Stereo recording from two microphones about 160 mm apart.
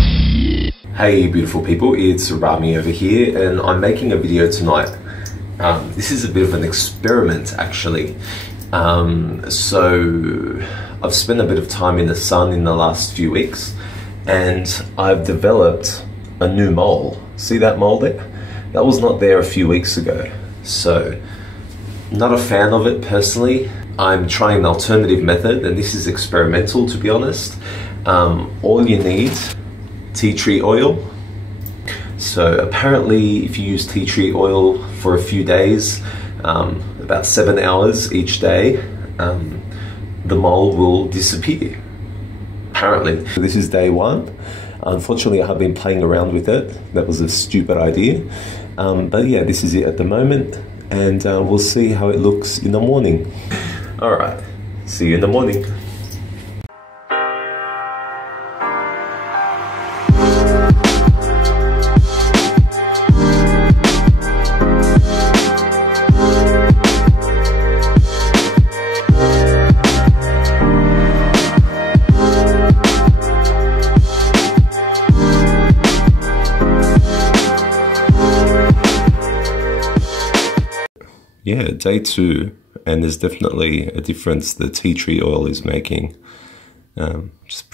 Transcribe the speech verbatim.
Hey beautiful people, it's Rami over here and I'm making a video tonight. Um, this is a bit of an experiment actually. Um, so I've spent a bit of time in the sun in the last few weeks and I've developed a new mole. See that mole there? That was not there a few weeks ago. So not a fan of it personally. I'm trying an alternative method and this is experimental to be honest. Um, all you need tea tree oil. So apparently if you use tea tree oil for a few days, um, about seven hours each day, um, the mole will disappear. Apparently. This is day one. Unfortunately I have been playing around with it. That was a stupid idea. Um, but yeah, this is it at the moment and uh, we'll see how it looks in the morning. Alright, see you in the morning. Yeah, day two, and there's definitely a difference the tea tree oil is making. Um, just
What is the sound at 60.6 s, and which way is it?
Music, centre (ahead or behind).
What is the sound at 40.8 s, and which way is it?
Speech, 10° left (ahead or behind).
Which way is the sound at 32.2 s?
10° left (ahead or behind).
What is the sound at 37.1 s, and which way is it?
Speech, 10° left (ahead or behind).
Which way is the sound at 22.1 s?
5° left (ahead or behind).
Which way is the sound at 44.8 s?
45° left (ahead or behind).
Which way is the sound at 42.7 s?
10° left (ahead or behind).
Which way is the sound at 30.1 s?
Centre (ahead or behind).